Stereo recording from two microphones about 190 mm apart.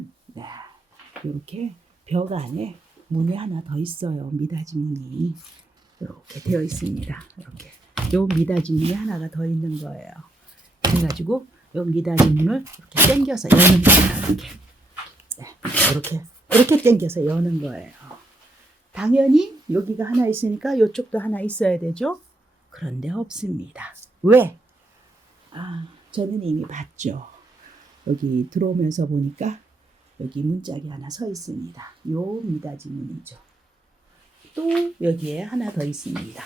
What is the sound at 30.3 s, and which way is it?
Speech, 25° right (ahead or behind).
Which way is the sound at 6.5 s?
10° left (ahead or behind).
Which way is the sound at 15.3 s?
15° right (ahead or behind).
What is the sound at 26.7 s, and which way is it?
Speech, 40° right (ahead or behind).